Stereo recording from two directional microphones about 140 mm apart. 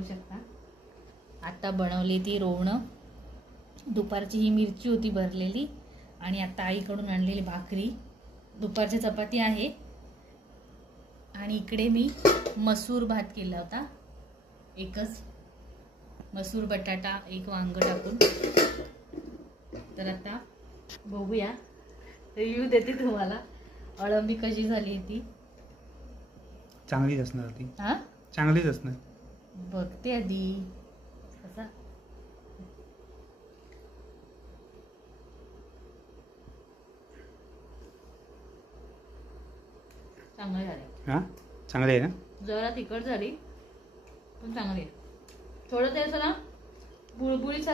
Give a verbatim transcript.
शकता. आता बनवली ती रोवणं. दुपारची ही मिरची होती भरलेली आणि आता आईकडून आणलेली भाकरी. दुपारची चपाती आहे आणि इकडे मी मसूर भात केला होता. एकच मसूर बटाटा एक वांग टाकून. तर आता बघूया, रिव्ह्यू देते तुम्हाला अळंबी कशी झाली ती. चांगलीच असणार ती. हा चांगलीच असणार. बघते आधी कसा. चांगली झाली. हा चांगली आहे ना. जरा तिखट झाली पण चांगली आहे. थोडं ते असं ना बुळबुळीत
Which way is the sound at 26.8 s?
5° left (ahead or behind).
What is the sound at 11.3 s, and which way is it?
A woman's voice, 90° right.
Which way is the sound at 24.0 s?
20° right (ahead or behind).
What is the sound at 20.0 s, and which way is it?
Speech, 70° right (ahead or behind).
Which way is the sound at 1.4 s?
30° right (ahead or behind).